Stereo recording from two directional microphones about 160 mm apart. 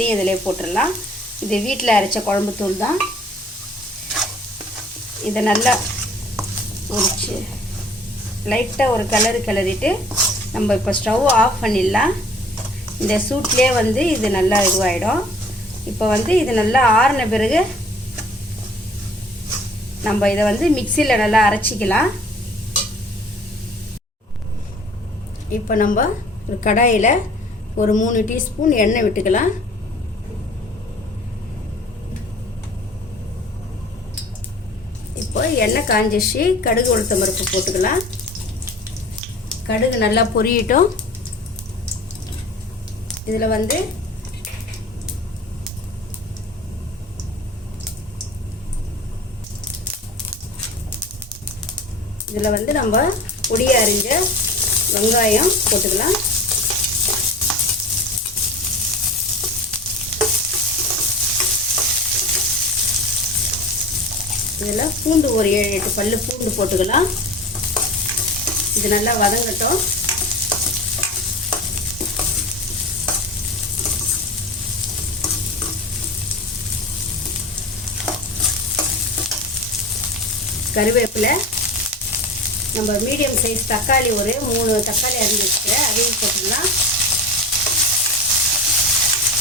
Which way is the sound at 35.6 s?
75° left (ahead or behind).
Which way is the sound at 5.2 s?
5° left (ahead or behind).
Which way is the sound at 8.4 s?
10° left (ahead or behind).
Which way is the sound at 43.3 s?
70° left (ahead or behind).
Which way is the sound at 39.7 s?
90° left.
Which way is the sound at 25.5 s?
60° left (ahead or behind).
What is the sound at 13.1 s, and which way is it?
Speech, 5° left (ahead or behind).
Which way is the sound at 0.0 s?
10° left (ahead or behind).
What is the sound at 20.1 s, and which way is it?
Speech, 5° left (ahead or behind).